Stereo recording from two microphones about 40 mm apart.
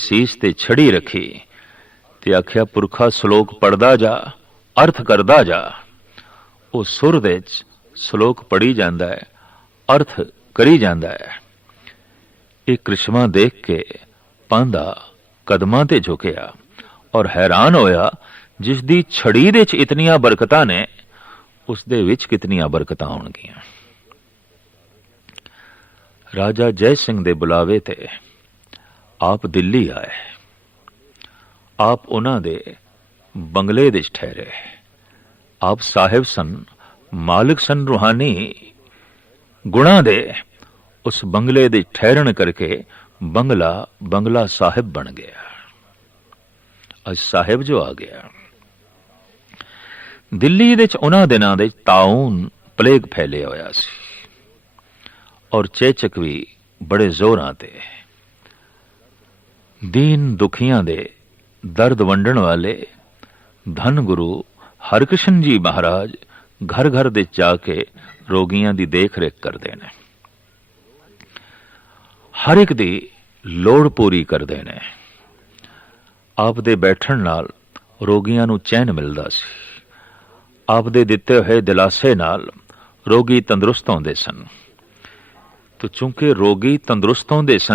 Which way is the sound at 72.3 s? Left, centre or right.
Left.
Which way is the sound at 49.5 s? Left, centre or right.
Left.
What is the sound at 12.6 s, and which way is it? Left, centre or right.
A man's voice, left.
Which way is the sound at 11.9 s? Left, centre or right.
Left.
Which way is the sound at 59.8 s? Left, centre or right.
Left.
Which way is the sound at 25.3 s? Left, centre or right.
Left.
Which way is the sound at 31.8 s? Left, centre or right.
Left.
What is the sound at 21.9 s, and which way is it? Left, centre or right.
Speech, left.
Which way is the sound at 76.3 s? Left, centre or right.
Left.